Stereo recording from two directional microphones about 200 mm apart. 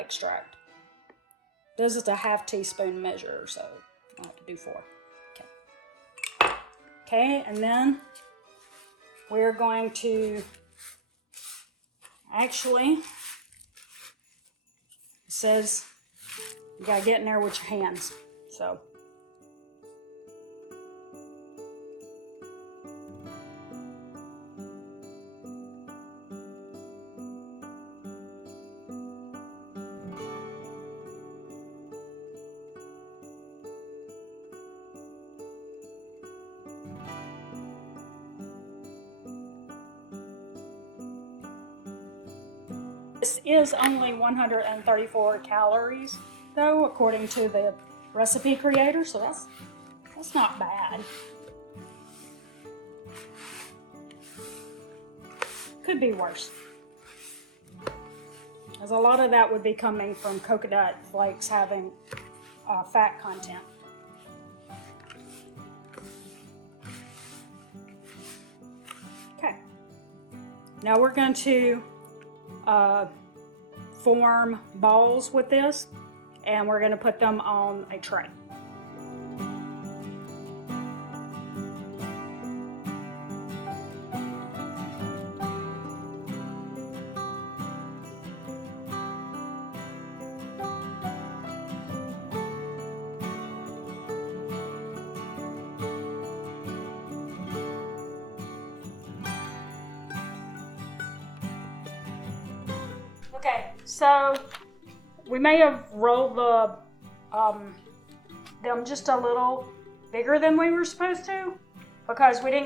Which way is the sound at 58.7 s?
30° right (ahead or behind).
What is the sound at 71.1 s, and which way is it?
A woman's voice, 30° right (ahead or behind).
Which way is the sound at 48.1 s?
30° right (ahead or behind).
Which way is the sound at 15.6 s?
Centre (ahead or behind).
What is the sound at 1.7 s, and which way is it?
Speech, 30° right (ahead or behind).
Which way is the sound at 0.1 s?
30° right (ahead or behind).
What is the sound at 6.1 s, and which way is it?
Music, centre (ahead or behind).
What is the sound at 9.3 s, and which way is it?
Speech, 35° right (ahead or behind).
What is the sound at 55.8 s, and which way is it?
A woman's voice, 30° right (ahead or behind).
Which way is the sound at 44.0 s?
30° right (ahead or behind).